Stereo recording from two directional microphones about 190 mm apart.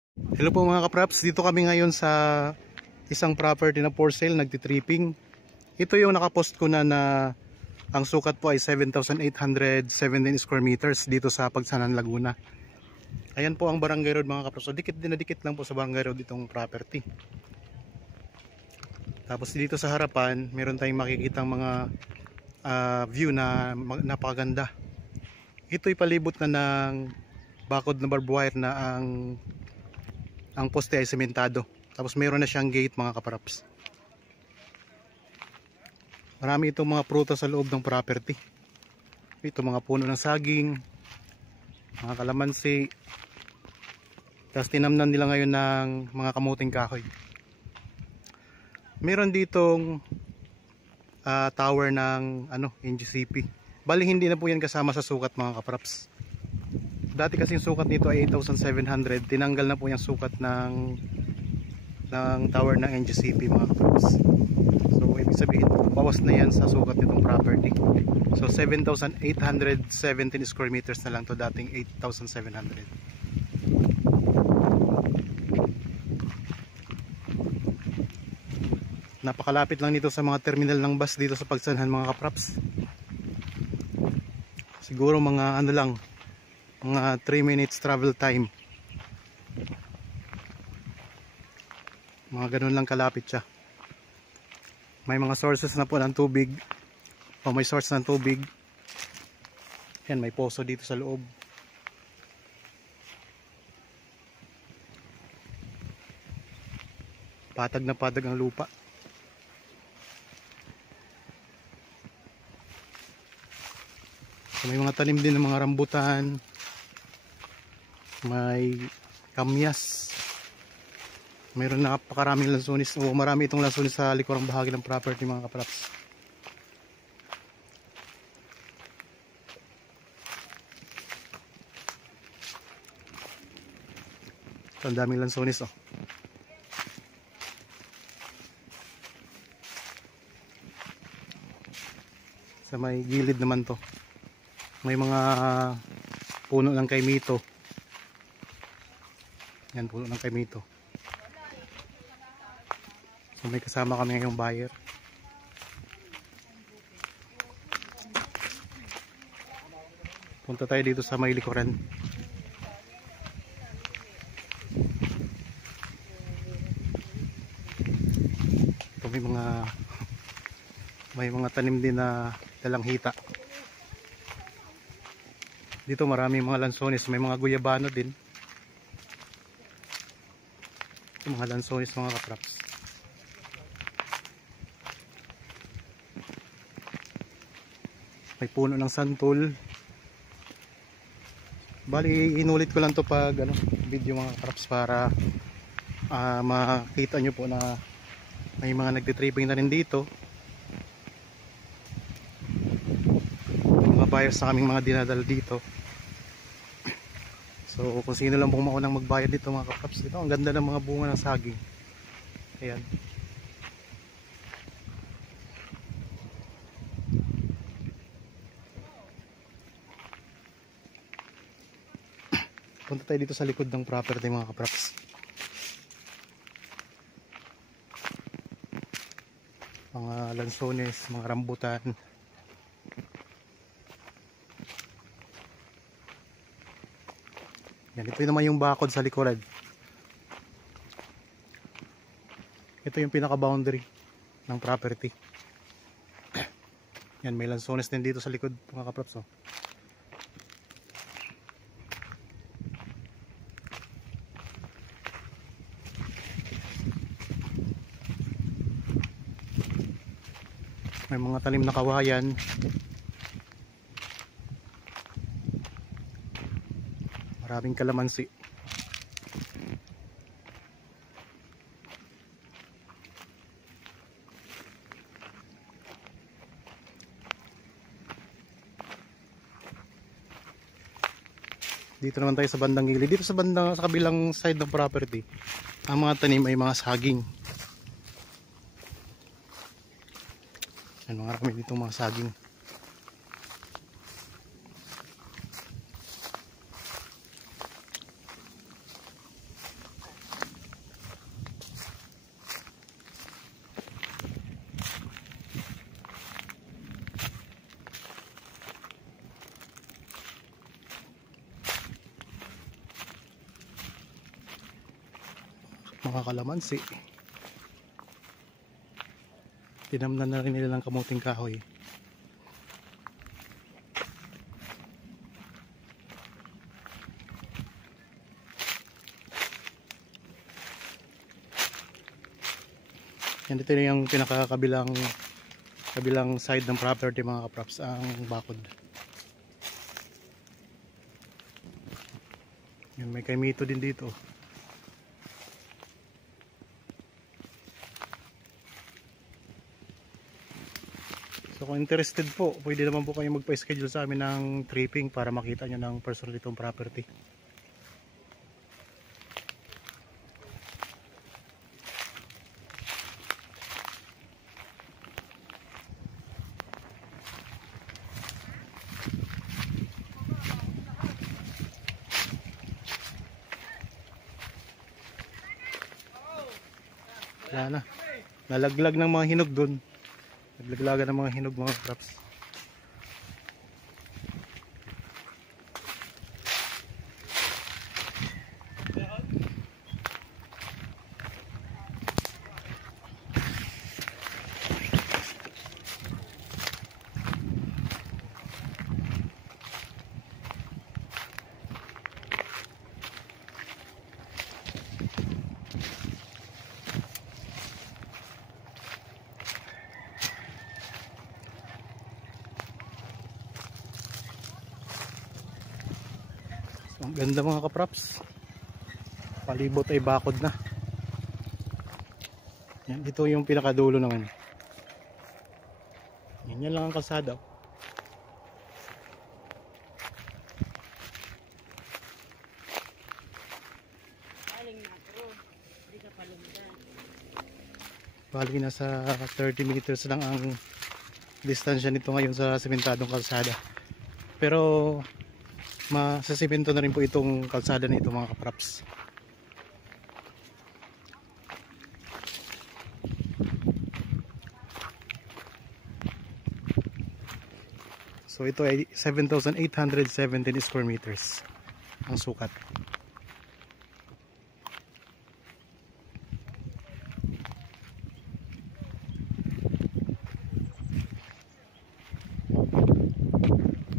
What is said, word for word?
Hello po mga kapraps, dito kami ngayon sa isang property na for sale, nagtitripping. Ito yung nakapost ko na na ang sukat po ay seven thousand eight hundred seventeen square meters dito sa Pagsanan, Laguna. Ayan po ang Barangay Road mga kapraps. So, dikit din na dikit lang po sa Barangay Road itong property. Tapos dito sa harapan, meron tayong makikitang mga uh, view na napakaganda. Ito'y palibot na ng bakod na barbed wire na ang ang poste ay sementado. Tapos mayroon na siyang gate mga kaparaps. Marami itong mga prutas sa loob ng property. Ito mga puno ng saging, mga kalamansi. Tapos tinamnan nila ngayon ng mga kamuting kahoy. Meron ditong uh, tower ng ano, N G C P. Bali hindi na po yan kasama sa sukat mga kaparaps. Dati kasi yung sukat nito ay eight thousand seven hundred. Tinanggal na po yung sukat ng ng tower ng N G C P mga kaparaps. So ibig sabihin bawas na yan sa sukat nitong property. So seven thousand eight hundred seventeen square meters na lang to, dating eight thousand seven hundred. Napakalapit lang nito sa mga terminal ng bus dito sa Pagsanan mga kapraps. Siguro mga ano lang, mga three minutes travel time. Mga ganun lang kalapit siya. May mga sources na po ng tubig. O may source ng tubig. Yan, may poso dito sa loob. Patag na patag ang lupa. So, may mga tanim din ng mga rambutan. May kamyas. Mayroon napakaraming lansunis. O marami itong lansunis sa likurang bahagi ng property mga kapraps. So, ang daming lansunis oh. Sa may gilid naman to. May mga puno ng kaimito. Yan, puno ng kaimito. So may kasama kami ngayong buyer. Punta tayo dito sa may likuran. Ito may mga may mga tanim din na dalang hita. Dito marami mga lansones, may mga guyabano din. Ito mga lansones mga kapraps. May puno ng santol. Bali inulit ko lang to pag ano, video mga kapraps para uh, makita nyo po na may mga nagtitripping na rin dito. Mga buyers sa kaming mga dinadala dito. So kung sino lang pong maunang magbayad dito mga kapraps, dito ang ganda ng mga bunga ng saging. Ayan. Punta tayo dito sa likod ng property mga kapraps. Mga lansones, mga rambutan. Yan, ito naman yung bakod sa likuran. Ito yung pinaka boundary ng property. Yan, may lansones din dito sa likod mga kaprops. Oh. May mga talim na kawayan. Maraming kalamansi. Dito naman tayo sa bandang gilid. Dito sa bandang sa kabilang side ng property, ang mga tanim ay mga saging. Yan, mga kami dito mga saging. Mga kalamansi. Tinamnan na rin nila ng kamuting kahoy. Yan, dito na yung pinakakabilang kabilang side ng property mga kaprops, ang bakod. Yan, may kaimito din dito. So kung interested po, pwede naman po kayo magpa-schedule sa amin ng tripping para makita nyo ng personal itong property. Wala na. Nalaglag ng mga hinog dun. Naglaglagan ng mga hinog mga crops. Ang ganda mga kaprops. Palibot ay bakod na. Yan, ito yung pinakadulo ng ano. Yan, yan lang ang kalsada. Bali nasa thirty meters lang ang distansya nito ngayon sa sementadong kalsada. Pero masasimento na rin po itong kalsada na ito mga kaprops. So ito ay seven thousand eight hundred seventeen square meters ang sukat.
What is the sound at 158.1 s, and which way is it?
Walk, 15° right (ahead or behind).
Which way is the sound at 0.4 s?
Centre (ahead or behind).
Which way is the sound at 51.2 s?
Centre (ahead or behind).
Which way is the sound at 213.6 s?
10° right (ahead or behind).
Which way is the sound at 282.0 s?
15° left (ahead or behind).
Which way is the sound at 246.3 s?
10° left (ahead or behind).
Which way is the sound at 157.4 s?
10° right (ahead or behind).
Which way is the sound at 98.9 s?
Centre (ahead or behind).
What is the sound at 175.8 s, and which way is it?
Speech, 10° left (ahead or behind).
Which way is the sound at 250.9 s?
10° right (ahead or behind).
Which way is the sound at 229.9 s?
15° left (ahead or behind).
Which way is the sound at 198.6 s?
15° left (ahead or behind).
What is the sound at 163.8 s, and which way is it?
Walk, 5° right (ahead or behind).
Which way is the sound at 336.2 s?
15° left (ahead or behind).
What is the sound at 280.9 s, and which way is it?
Walk, 10° right (ahead or behind).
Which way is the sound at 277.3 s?
Centre (ahead or behind).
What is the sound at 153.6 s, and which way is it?
Speech, 10° left (ahead or behind).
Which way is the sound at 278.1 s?
10° right (ahead or behind).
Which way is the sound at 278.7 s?
5° right (ahead or behind).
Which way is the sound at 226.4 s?
5° right (ahead or behind).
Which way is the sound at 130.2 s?
5° right (ahead or behind).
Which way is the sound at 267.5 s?
15° left (ahead or behind).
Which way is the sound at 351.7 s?
5° left (ahead or behind).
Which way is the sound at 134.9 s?
15° left (ahead or behind).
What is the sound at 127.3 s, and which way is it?
Walk, 10° right (ahead or behind).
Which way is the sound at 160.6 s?
10° left (ahead or behind).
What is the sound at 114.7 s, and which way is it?
Speech, 25° left (ahead or behind).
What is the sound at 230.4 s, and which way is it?
Speech, 10° left (ahead or behind).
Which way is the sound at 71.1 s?
5° left (ahead or behind).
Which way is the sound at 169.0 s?
5° left (ahead or behind).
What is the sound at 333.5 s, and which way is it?
Speech, 20° left (ahead or behind).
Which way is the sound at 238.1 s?
15° left (ahead or behind).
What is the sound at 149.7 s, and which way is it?
Speech, centre (ahead or behind).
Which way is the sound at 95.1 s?
10° left (ahead or behind).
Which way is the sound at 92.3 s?
20° left (ahead or behind).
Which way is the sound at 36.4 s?
15° left (ahead or behind).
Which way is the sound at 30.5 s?
5° left (ahead or behind).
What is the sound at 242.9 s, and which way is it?
Speech, 20° left (ahead or behind).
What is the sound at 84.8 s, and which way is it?
A man's voice, 20° left (ahead or behind).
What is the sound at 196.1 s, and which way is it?
Speech, 15° left (ahead or behind).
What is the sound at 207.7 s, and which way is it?
Speech, 10° left (ahead or behind).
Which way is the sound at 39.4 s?
5° left (ahead or behind).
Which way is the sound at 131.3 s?
5° right (ahead or behind).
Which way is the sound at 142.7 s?
15° left (ahead or behind).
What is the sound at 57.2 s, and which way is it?
Speech, 5° left (ahead or behind).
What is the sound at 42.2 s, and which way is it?
A man's voice, 10° left (ahead or behind).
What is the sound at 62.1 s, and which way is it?
Speech, 5° left (ahead or behind).